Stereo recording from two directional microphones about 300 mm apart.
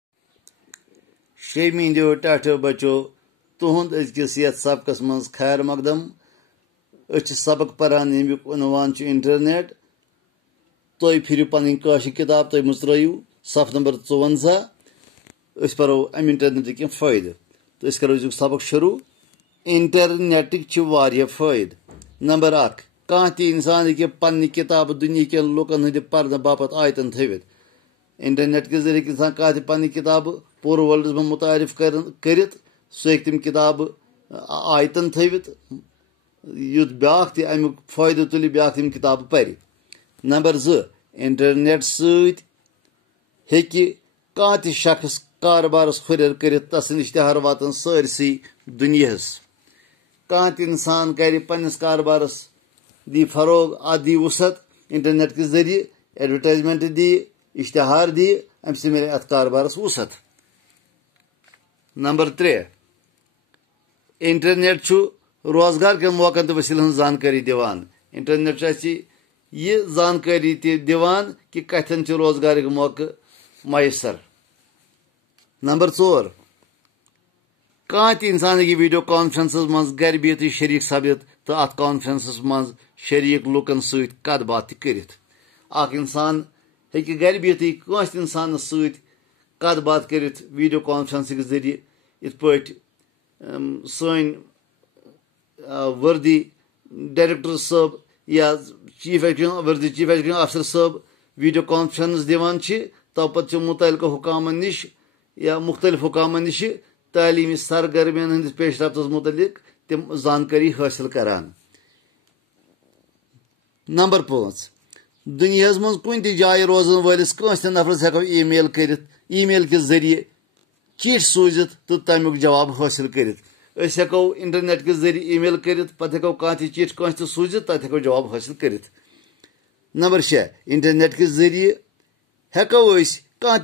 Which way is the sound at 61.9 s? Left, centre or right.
Centre.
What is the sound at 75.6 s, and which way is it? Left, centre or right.
Speech, centre.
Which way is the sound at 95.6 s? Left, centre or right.
Centre.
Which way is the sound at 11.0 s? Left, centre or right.
Centre.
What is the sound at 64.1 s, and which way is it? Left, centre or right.
Speech, centre.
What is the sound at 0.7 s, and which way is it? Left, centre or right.
Speech, centre.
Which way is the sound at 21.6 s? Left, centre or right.
Right.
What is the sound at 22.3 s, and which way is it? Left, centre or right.
Speech, centre.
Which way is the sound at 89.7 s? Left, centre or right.
Centre.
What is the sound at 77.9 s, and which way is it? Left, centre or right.
Speech, centre.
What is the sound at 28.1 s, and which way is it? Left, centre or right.
Speech, centre.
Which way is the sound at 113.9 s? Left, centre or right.
Centre.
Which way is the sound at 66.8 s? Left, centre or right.
Centre.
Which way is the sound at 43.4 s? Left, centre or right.
Centre.